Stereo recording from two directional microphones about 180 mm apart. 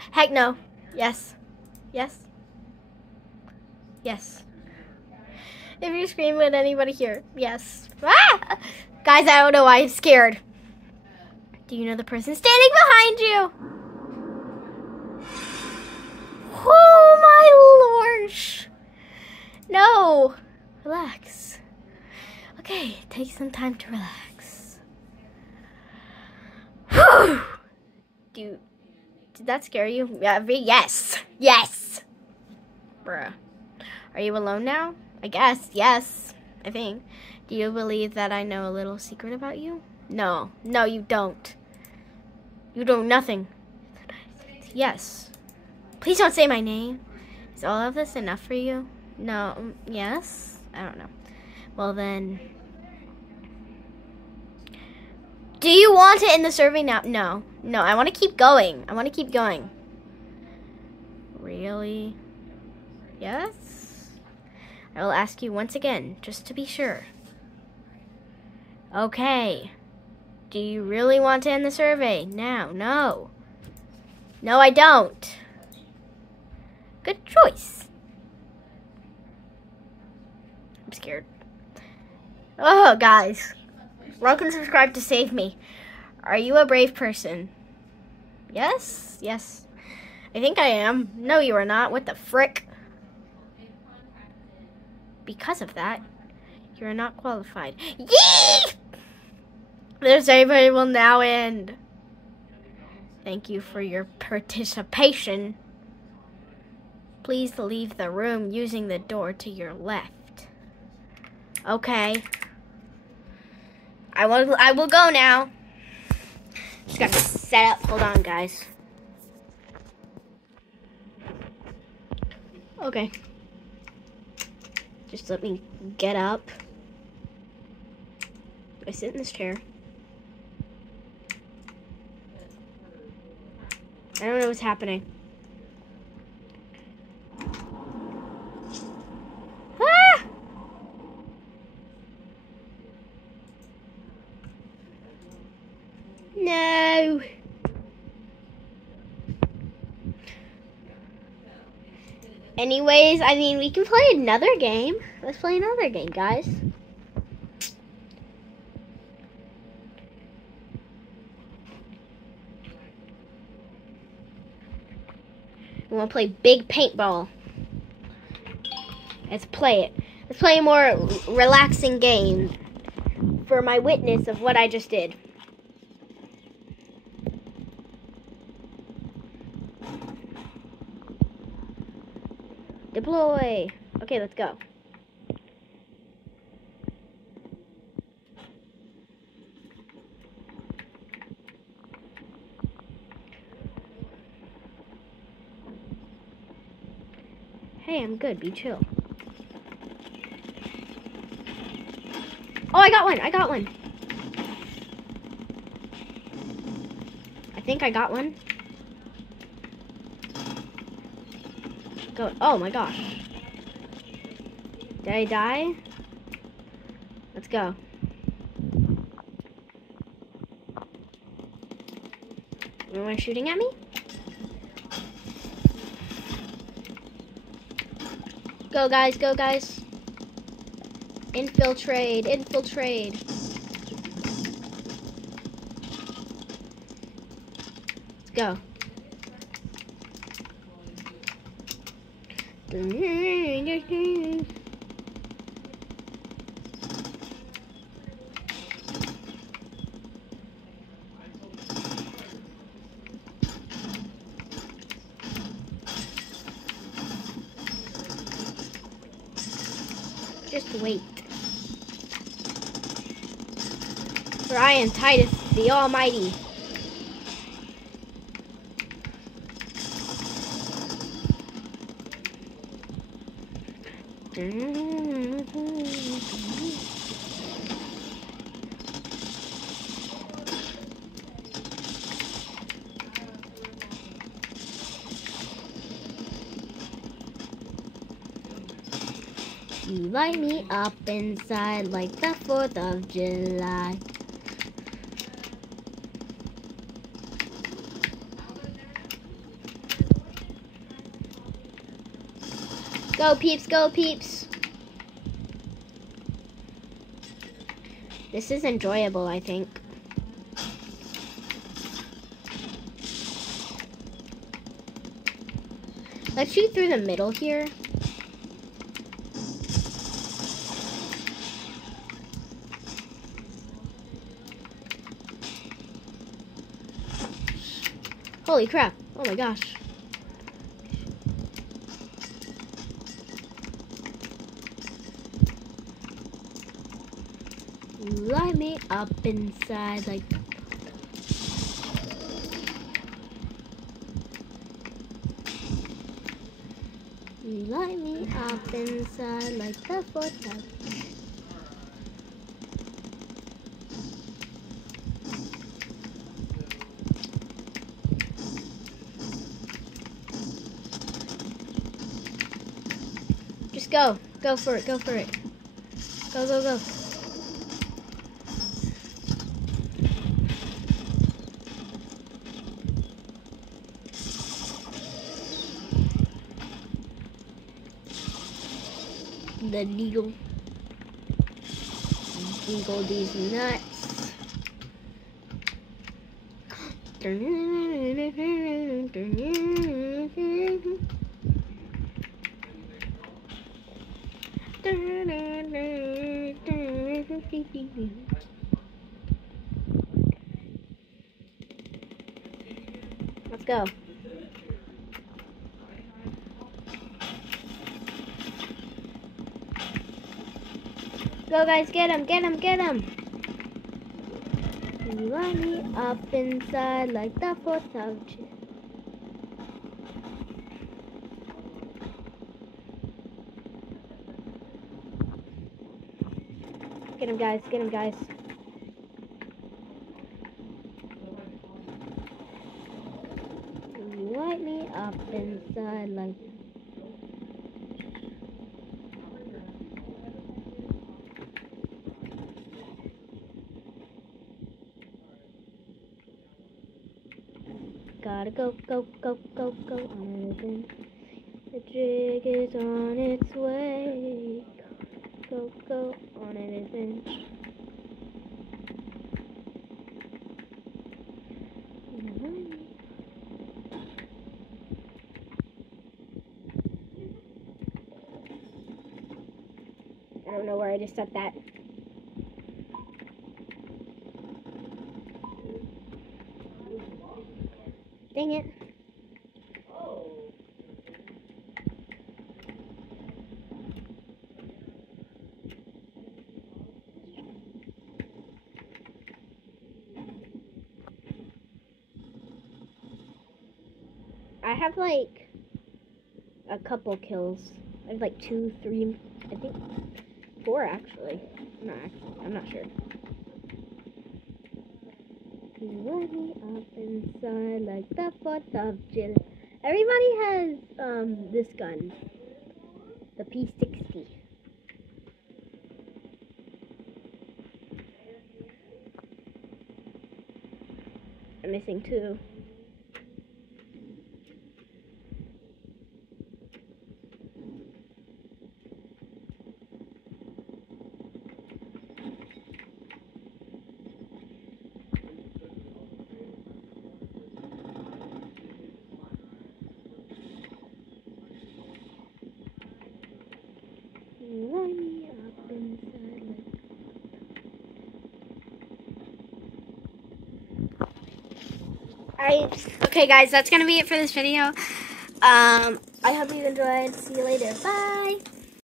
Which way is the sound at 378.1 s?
30° left (ahead or behind).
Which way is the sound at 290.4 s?
5° left (ahead or behind).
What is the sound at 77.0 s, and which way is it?
A woman's voice, centre (ahead or behind).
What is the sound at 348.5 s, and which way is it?
Speech, 5° left (ahead or behind).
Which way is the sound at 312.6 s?
35° left (ahead or behind).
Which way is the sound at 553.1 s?
5° right (ahead or behind).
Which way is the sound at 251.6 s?
35° left (ahead or behind).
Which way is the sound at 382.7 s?
30° left (ahead or behind).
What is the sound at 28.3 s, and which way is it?
A woman's voice, centre (ahead or behind).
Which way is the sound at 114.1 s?
10° right (ahead or behind).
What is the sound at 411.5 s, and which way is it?
Speech, 5° right (ahead or behind).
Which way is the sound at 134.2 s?
Centre (ahead or behind).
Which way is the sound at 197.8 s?
5° right (ahead or behind).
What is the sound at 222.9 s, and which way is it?
A woman's voice, centre (ahead or behind).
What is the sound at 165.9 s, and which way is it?
A woman's voice, centre (ahead or behind).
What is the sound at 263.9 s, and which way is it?
Engine, 15° left (ahead or behind).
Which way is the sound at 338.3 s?
Centre (ahead or behind).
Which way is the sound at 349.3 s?
10° left (ahead or behind).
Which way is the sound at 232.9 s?
5° left (ahead or behind).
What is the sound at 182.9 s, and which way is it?
A woman's voice, centre (ahead or behind).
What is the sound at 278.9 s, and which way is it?
Vehicle, 35° left (ahead or behind).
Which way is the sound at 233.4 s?
35° left (ahead or behind).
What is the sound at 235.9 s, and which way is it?
Vehicle, 35° left (ahead or behind).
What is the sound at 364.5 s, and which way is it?
Speech, 15° left (ahead or behind).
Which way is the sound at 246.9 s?
15° left (ahead or behind).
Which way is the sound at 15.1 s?
5° right (ahead or behind).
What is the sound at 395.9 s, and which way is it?
Music, 5° left (ahead or behind).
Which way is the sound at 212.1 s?
Centre (ahead or behind).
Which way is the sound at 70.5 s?
Centre (ahead or behind).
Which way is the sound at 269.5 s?
35° left (ahead or behind).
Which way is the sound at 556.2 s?
25° right (ahead or behind).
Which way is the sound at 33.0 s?
5° right (ahead or behind).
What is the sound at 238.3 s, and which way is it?
Speech, 5° left (ahead or behind).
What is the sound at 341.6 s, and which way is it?
Music, 30° left (ahead or behind).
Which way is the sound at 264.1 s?
35° left (ahead or behind).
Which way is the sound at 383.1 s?
5° left (ahead or behind).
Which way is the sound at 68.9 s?
Centre (ahead or behind).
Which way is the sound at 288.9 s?
35° left (ahead or behind).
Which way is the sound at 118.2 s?
5° right (ahead or behind).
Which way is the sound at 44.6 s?
Centre (ahead or behind).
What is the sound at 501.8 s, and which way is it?
Speech, 20° right (ahead or behind).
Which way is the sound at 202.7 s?
Centre (ahead or behind).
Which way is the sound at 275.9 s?
35° left (ahead or behind).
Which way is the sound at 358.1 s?
35° left (ahead or behind).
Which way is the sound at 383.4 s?
5° left (ahead or behind).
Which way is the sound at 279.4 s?
35° left (ahead or behind).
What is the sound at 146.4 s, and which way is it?
Child singing, 5° left (ahead or behind).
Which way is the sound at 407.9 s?
30° left (ahead or behind).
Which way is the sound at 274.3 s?
Centre (ahead or behind).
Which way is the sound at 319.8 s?
35° left (ahead or behind).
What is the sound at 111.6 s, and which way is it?
A woman's voice, 5° left (ahead or behind).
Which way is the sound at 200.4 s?
30° left (ahead or behind).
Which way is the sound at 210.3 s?
30° left (ahead or behind).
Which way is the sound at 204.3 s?
30° left (ahead or behind).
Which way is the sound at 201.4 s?
30° left (ahead or behind).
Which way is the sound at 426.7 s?
10° right (ahead or behind).